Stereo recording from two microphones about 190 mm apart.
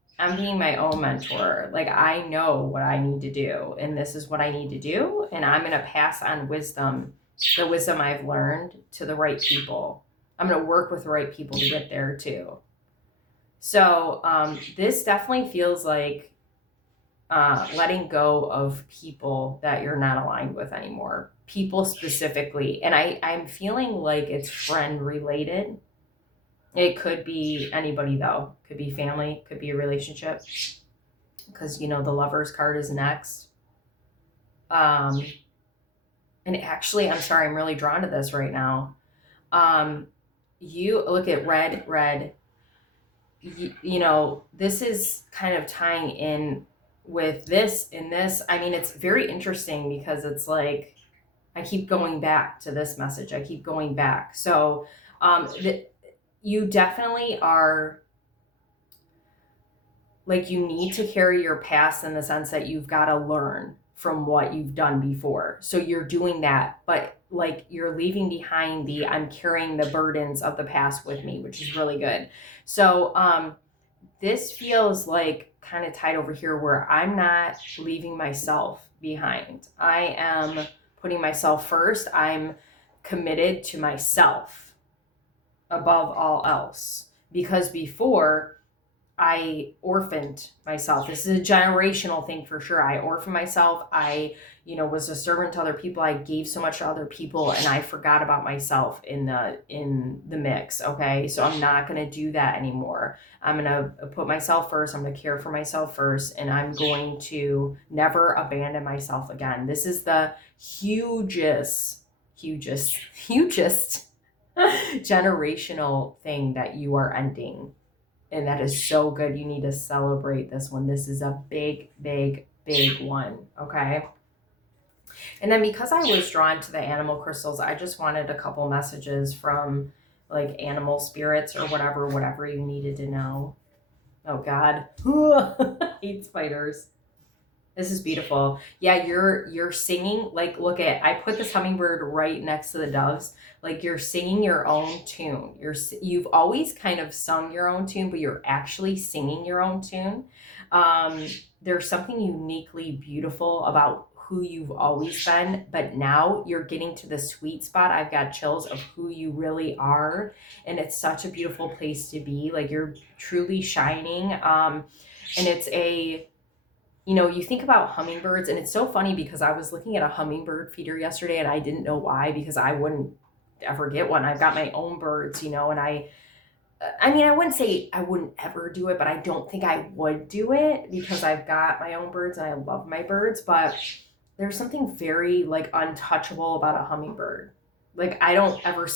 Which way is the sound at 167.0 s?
40° left (ahead or behind).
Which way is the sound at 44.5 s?
45° left (ahead or behind).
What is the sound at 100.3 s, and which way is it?
Speech, 40° left (ahead or behind).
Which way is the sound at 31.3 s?
45° left (ahead or behind).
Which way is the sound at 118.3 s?
45° left (ahead or behind).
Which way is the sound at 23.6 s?
40° left (ahead or behind).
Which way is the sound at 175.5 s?
45° left (ahead or behind).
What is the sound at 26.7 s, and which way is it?
Speech, 45° left (ahead or behind).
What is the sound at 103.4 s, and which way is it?
Speech, 45° left (ahead or behind).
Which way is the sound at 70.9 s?
40° left (ahead or behind).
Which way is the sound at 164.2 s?
45° left (ahead or behind).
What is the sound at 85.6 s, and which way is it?
A woman's voice, 40° left (ahead or behind).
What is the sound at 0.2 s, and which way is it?
Speech, 40° left (ahead or behind).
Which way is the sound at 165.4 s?
40° left (ahead or behind).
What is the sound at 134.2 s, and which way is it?
Speech, 40° left (ahead or behind).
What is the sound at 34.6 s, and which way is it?
Speech, 45° left (ahead or behind).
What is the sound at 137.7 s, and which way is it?
Speech, 35° left (ahead or behind).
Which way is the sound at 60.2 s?
45° left (ahead or behind).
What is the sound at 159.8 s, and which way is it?
Speech, 45° left (ahead or behind).